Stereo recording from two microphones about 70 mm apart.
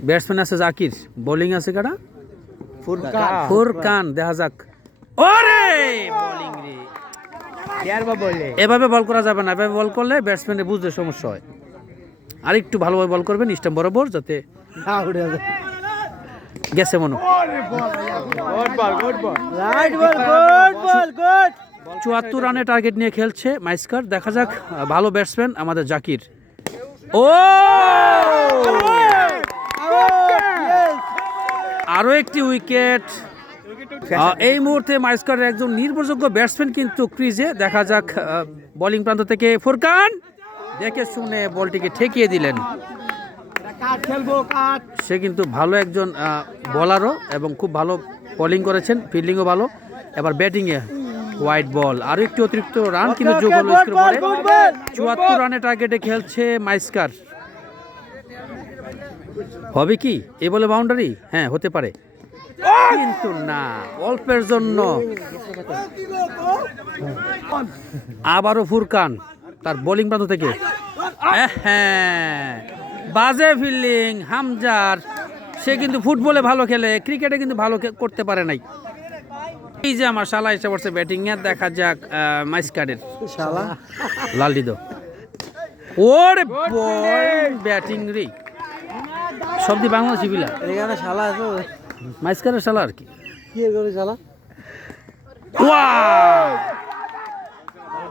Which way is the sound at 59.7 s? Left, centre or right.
Right.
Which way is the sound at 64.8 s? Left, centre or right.
Right.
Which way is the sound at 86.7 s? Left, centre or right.
Centre.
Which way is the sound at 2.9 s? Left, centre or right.
Right.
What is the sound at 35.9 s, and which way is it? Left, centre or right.
Speech, centre.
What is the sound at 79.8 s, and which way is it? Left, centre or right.
Speech, centre.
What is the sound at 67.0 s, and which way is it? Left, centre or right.
Speech, right.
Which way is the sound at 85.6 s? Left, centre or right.
Centre.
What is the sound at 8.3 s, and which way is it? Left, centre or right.
Speech, right.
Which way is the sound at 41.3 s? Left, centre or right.
Right.